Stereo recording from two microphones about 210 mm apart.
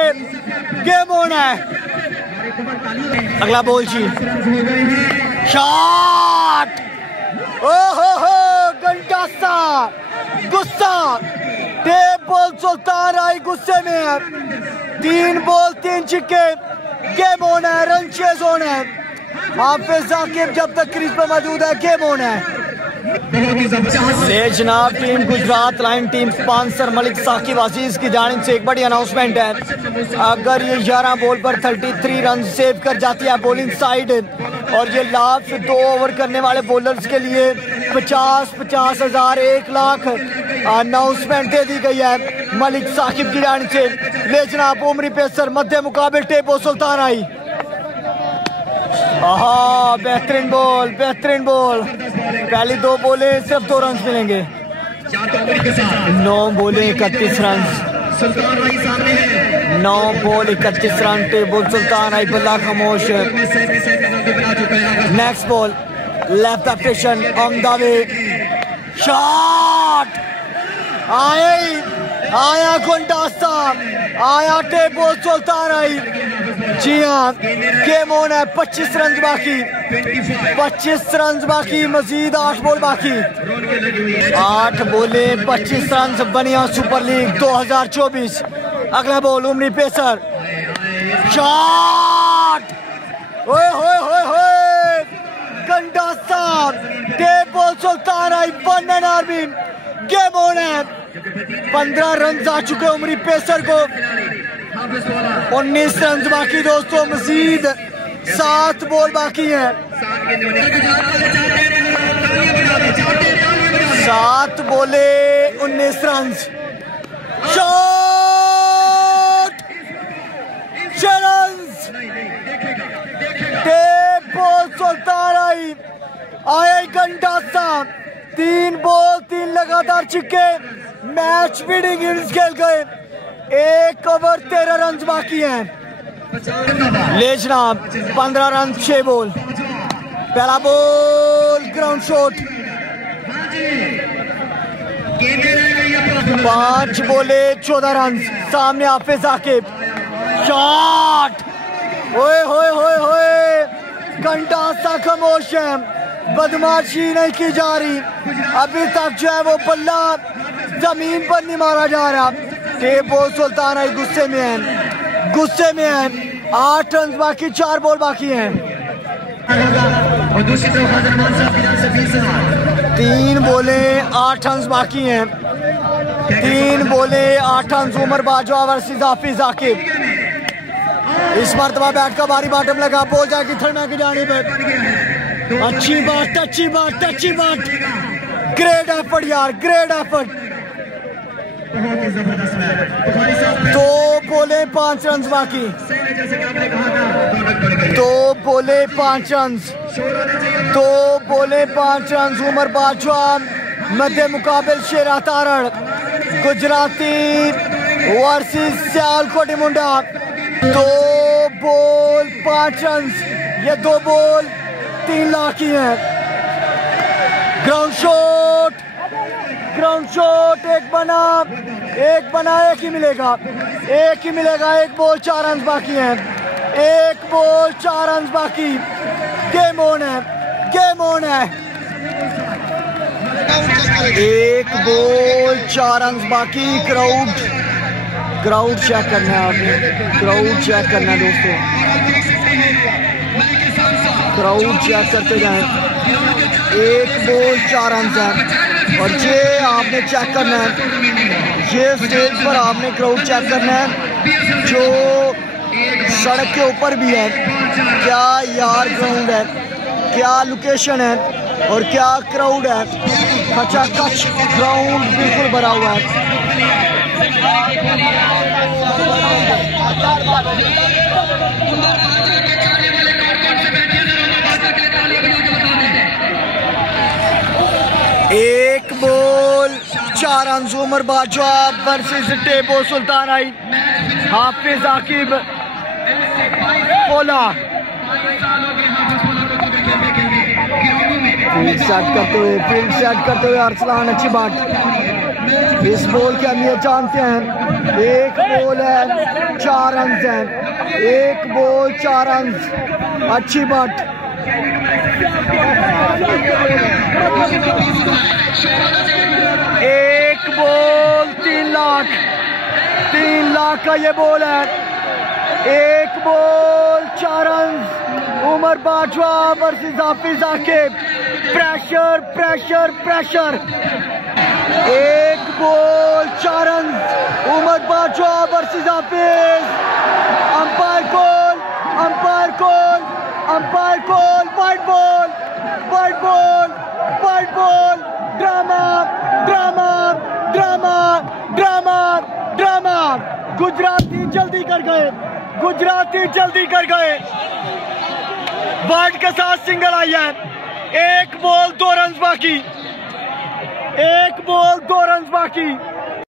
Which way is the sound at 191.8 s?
10° right (ahead or behind).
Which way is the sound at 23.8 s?
10° right (ahead or behind).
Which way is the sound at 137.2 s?
Centre (ahead or behind).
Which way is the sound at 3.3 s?
Centre (ahead or behind).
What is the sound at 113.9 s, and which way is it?
A man's voice, centre (ahead or behind).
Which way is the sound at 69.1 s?
15° left (ahead or behind).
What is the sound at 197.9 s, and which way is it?
Speech, centre (ahead or behind).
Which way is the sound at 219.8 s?
10° right (ahead or behind).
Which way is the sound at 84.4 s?
Centre (ahead or behind).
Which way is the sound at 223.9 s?
Centre (ahead or behind).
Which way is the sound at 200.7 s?
Centre (ahead or behind).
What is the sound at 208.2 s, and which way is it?
Speech, 5° left (ahead or behind).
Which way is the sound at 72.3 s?
Centre (ahead or behind).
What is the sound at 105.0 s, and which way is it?
A man's voice, 55° left (ahead or behind).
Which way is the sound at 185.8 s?
25° left (ahead or behind).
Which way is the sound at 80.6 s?
5° left (ahead or behind).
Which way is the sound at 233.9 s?
5° right (ahead or behind).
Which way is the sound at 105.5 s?
Centre (ahead or behind).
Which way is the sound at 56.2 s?
5° left (ahead or behind).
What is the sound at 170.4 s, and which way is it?
Speech, 10° right (ahead or behind).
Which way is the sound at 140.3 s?
10° left (ahead or behind).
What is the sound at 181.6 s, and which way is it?
Speech, 10° left (ahead or behind).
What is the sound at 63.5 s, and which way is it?
Speech, 55° left (ahead or behind).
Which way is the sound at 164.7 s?
50° left (ahead or behind).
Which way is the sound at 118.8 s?
25° left (ahead or behind).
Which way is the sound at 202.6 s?
5° left (ahead or behind).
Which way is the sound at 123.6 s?
5° left (ahead or behind).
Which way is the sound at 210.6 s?
Centre (ahead or behind).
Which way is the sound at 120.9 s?
10° left (ahead or behind).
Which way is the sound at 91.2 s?
Centre (ahead or behind).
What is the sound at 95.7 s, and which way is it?
Speech, centre (ahead or behind).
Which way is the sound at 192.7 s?
55° left (ahead or behind).